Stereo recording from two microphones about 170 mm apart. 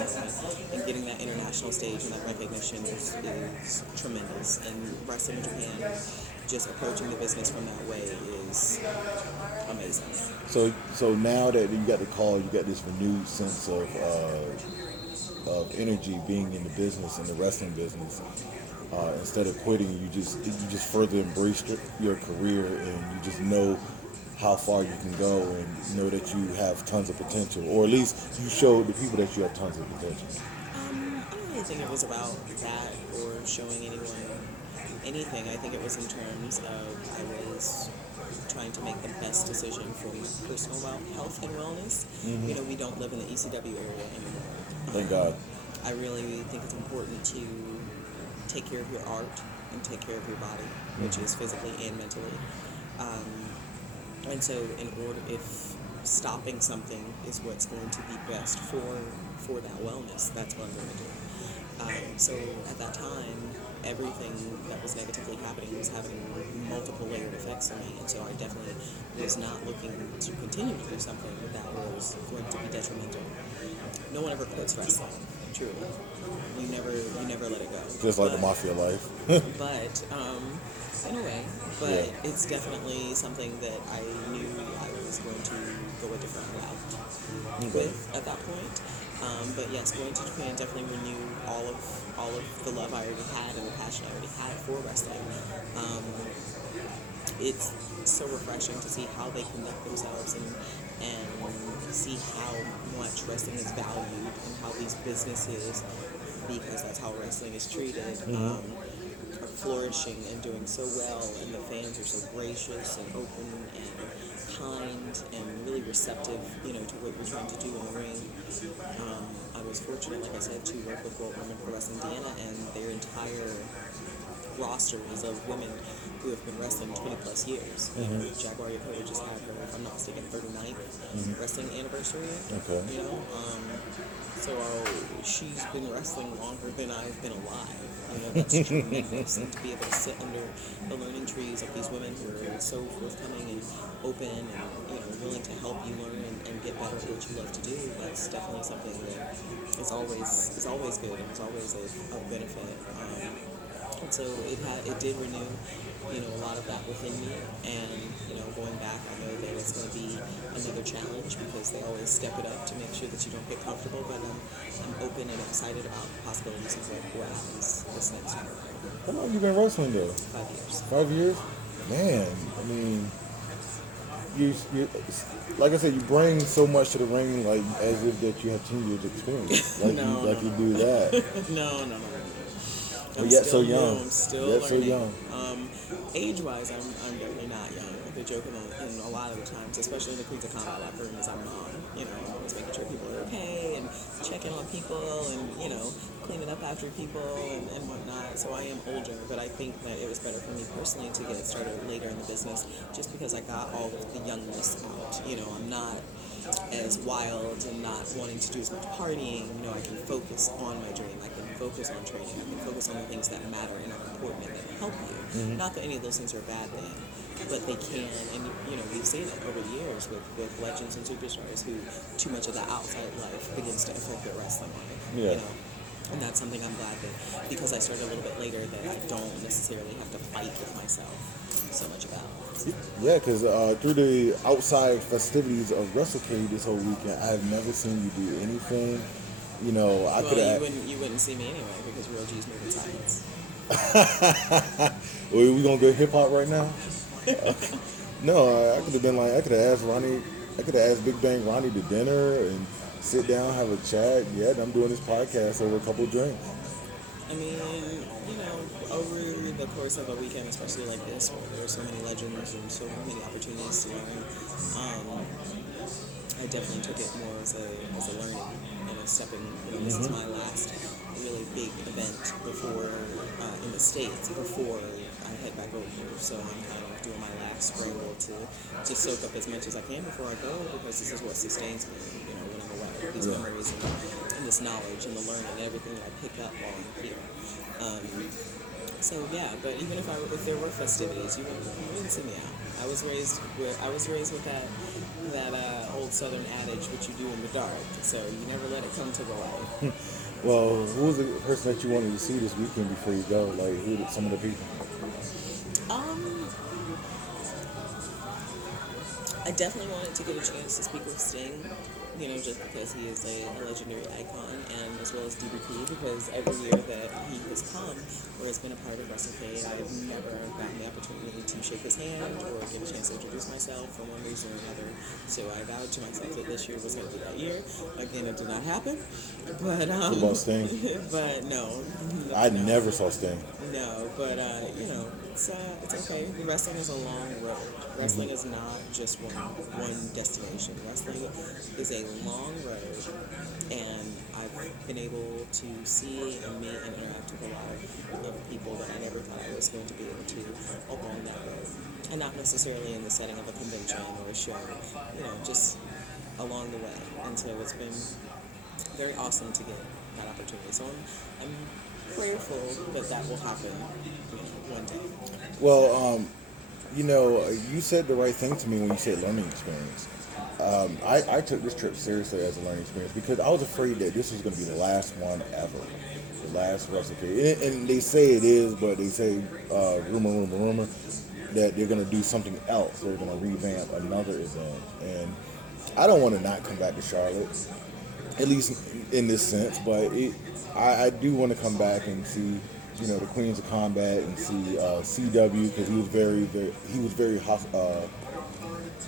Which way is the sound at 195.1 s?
35° right (ahead or behind).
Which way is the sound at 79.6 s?
35° right (ahead or behind).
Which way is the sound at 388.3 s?
50° right (ahead or behind).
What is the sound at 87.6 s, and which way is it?
Speech, 35° right (ahead or behind).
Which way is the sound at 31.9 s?
35° right (ahead or behind).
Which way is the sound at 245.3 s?
50° right (ahead or behind).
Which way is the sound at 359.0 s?
35° right (ahead or behind).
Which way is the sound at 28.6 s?
40° right (ahead or behind).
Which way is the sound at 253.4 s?
55° right (ahead or behind).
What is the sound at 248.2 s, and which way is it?
Speech, 55° right (ahead or behind).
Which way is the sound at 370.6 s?
50° right (ahead or behind).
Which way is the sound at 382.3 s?
50° right (ahead or behind).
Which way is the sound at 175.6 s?
55° right (ahead or behind).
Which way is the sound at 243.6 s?
55° right (ahead or behind).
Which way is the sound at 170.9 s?
50° right (ahead or behind).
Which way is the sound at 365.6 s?
50° right (ahead or behind).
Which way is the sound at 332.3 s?
50° right (ahead or behind).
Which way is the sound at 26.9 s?
55° right (ahead or behind).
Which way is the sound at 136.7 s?
35° right (ahead or behind).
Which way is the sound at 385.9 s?
55° right (ahead or behind).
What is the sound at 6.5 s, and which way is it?
Speech, 35° right (ahead or behind).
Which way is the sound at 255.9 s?
50° right (ahead or behind).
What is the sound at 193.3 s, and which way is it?
Speech, 35° right (ahead or behind).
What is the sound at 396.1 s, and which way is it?
A man's voice, 50° right (ahead or behind).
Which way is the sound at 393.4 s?
50° right (ahead or behind).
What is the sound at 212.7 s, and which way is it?
Speech, 35° right (ahead or behind).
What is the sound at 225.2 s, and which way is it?
Speech, 50° right (ahead or behind).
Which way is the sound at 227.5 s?
35° right (ahead or behind).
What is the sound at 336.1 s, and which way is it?
A man's voice, 35° right (ahead or behind).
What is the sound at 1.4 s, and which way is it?
A man's voice, 35° right (ahead or behind).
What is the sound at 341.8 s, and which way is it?
A man's voice, 40° right (ahead or behind).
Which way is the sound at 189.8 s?
35° right (ahead or behind).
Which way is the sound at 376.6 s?
50° right (ahead or behind).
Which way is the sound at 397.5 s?
50° right (ahead or behind).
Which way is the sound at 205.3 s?
35° right (ahead or behind).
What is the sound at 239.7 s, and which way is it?
Speech, 50° right (ahead or behind).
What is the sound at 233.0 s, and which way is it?
Speech, 55° right (ahead or behind).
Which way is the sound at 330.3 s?
55° right (ahead or behind).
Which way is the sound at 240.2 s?
40° right (ahead or behind).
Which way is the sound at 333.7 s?
35° right (ahead or behind).